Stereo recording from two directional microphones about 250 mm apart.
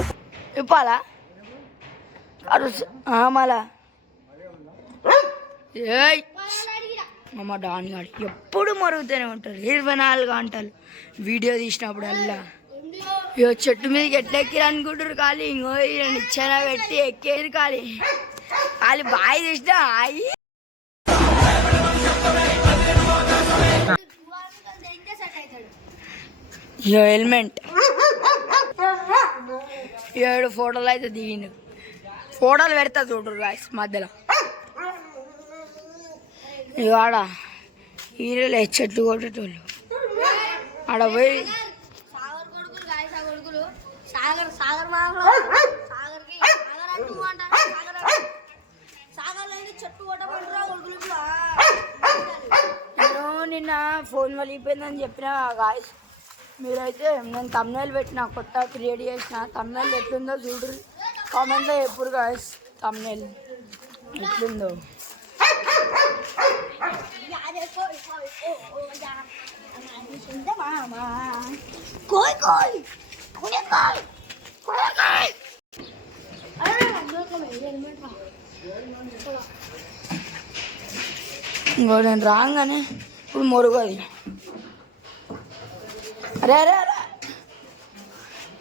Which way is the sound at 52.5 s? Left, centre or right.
Left.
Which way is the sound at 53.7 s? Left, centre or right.
Centre.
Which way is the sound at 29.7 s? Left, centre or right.
Centre.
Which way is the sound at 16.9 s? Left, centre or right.
Centre.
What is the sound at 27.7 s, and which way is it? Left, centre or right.
Dog, centre.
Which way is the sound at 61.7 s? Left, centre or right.
Centre.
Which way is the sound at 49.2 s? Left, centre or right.
Centre.